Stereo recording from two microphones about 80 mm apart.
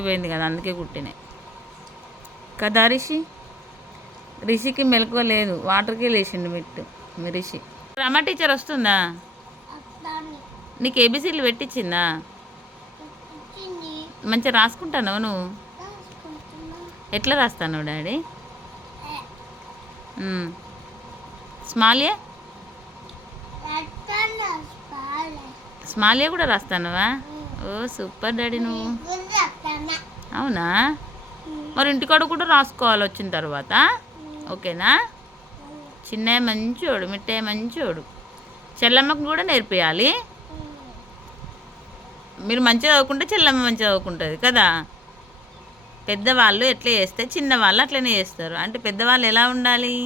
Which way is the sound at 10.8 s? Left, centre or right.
Centre.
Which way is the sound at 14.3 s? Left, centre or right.
Centre.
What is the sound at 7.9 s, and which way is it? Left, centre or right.
A woman's voice, centre.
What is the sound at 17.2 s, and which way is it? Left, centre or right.
A woman's voice, right.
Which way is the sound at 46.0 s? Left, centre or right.
Right.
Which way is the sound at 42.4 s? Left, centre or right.
Centre.